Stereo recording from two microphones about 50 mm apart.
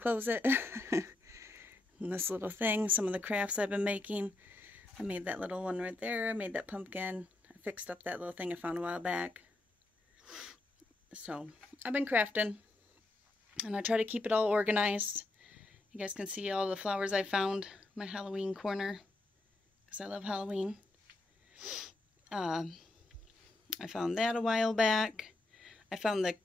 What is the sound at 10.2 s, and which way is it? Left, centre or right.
Wheeze, centre.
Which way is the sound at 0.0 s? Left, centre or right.
Right.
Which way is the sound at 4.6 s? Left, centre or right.
Right.